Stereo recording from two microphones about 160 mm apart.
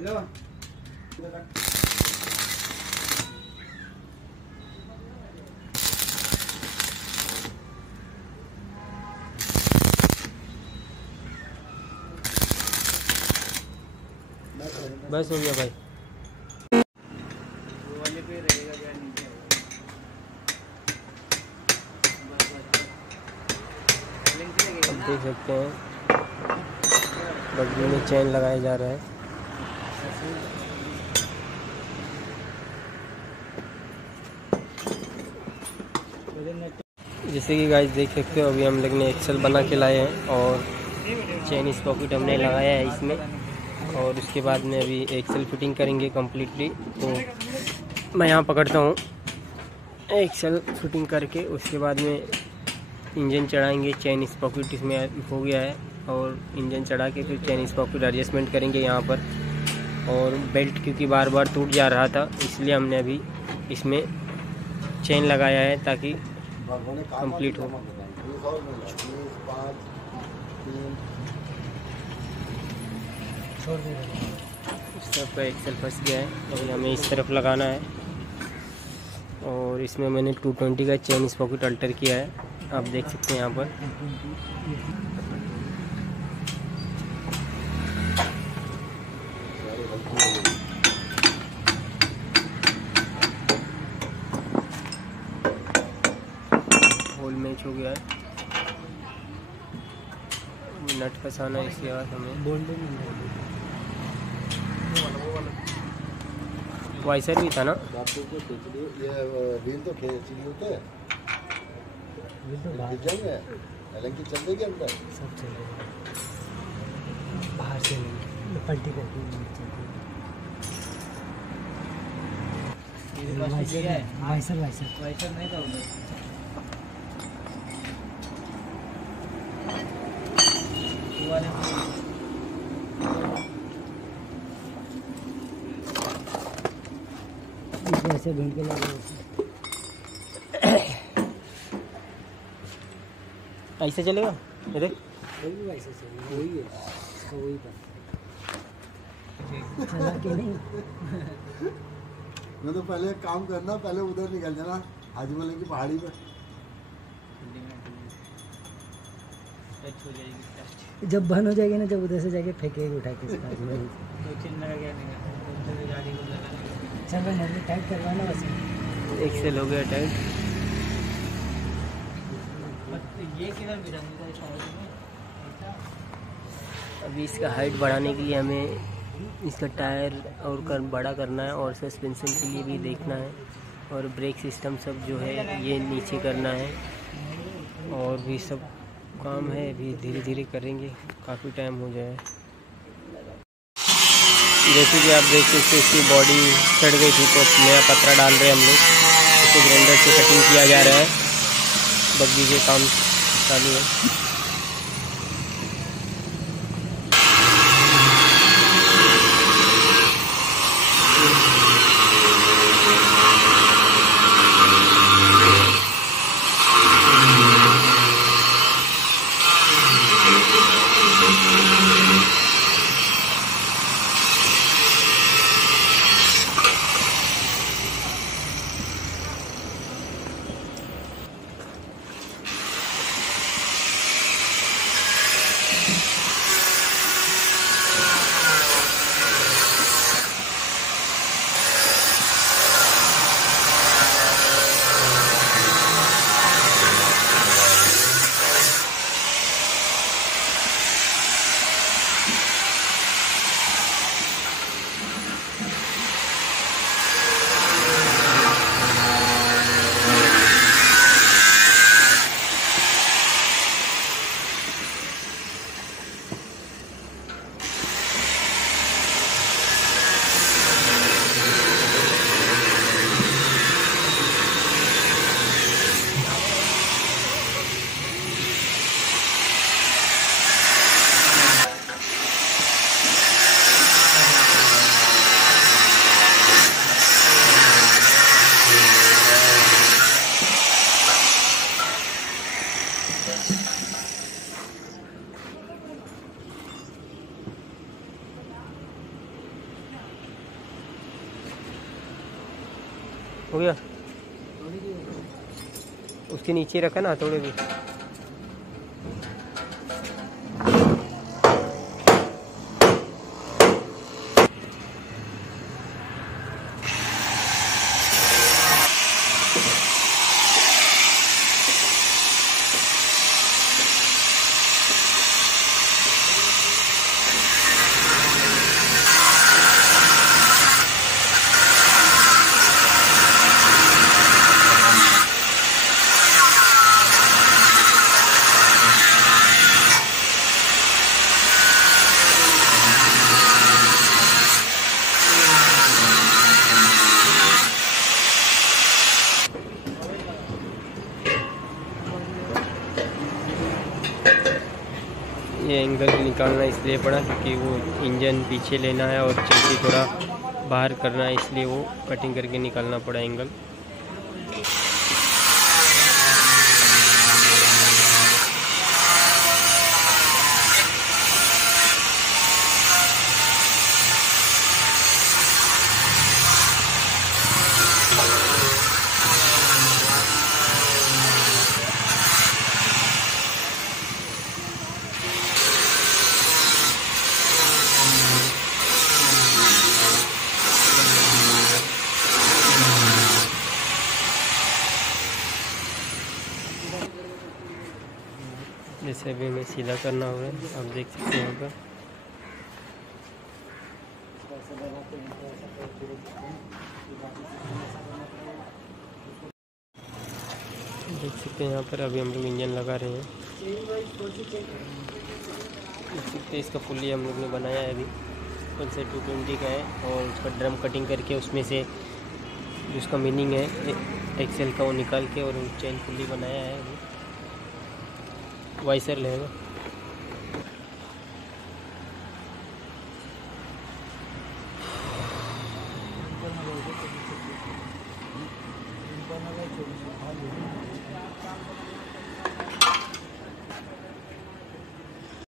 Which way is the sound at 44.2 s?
10° right (ahead or behind).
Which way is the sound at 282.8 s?
20° right (ahead or behind).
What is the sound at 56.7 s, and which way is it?
Speech, 15° right (ahead or behind).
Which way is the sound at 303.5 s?
20° right (ahead or behind).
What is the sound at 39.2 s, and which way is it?
Speech, centre (ahead or behind).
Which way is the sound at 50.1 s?
5° right (ahead or behind).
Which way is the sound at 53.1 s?
5° right (ahead or behind).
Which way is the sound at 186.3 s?
Centre (ahead or behind).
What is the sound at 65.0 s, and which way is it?
Speech, centre (ahead or behind).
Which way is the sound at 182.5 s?
15° right (ahead or behind).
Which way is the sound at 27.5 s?
Centre (ahead or behind).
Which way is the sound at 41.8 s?
Centre (ahead or behind).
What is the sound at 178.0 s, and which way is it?
Speech, 15° right (ahead or behind).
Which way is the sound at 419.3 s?
Centre (ahead or behind).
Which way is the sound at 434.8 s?
Centre (ahead or behind).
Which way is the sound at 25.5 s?
Centre (ahead or behind).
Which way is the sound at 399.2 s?
Centre (ahead or behind).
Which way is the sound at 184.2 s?
10° right (ahead or behind).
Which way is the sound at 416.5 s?
Centre (ahead or behind).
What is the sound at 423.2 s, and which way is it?
Speech, centre (ahead or behind).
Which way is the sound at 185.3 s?
Centre (ahead or behind).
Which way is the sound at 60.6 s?
Centre (ahead or behind).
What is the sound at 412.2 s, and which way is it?
Speech, centre (ahead or behind).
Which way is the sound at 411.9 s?
10° right (ahead or behind).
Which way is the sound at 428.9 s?
Centre (ahead or behind).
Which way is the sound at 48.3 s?
5° right (ahead or behind).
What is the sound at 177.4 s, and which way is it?
Speech, 5° right (ahead or behind).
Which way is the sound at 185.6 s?
10° right (ahead or behind).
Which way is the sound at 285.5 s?
20° right (ahead or behind).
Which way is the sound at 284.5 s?
20° right (ahead or behind).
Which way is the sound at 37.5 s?
5° right (ahead or behind).